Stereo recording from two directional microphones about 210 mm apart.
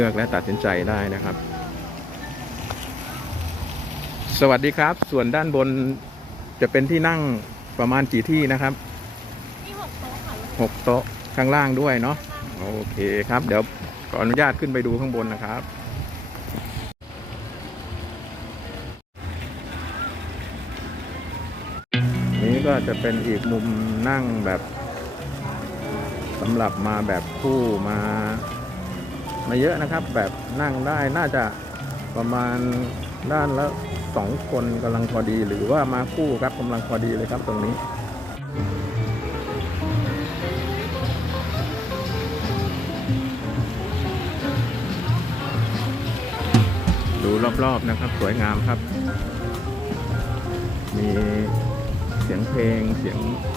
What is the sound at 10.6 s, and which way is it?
Speech, 5° right (ahead or behind).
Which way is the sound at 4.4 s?
5° right (ahead or behind).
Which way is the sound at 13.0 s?
5° right (ahead or behind).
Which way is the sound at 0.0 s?
5° right (ahead or behind).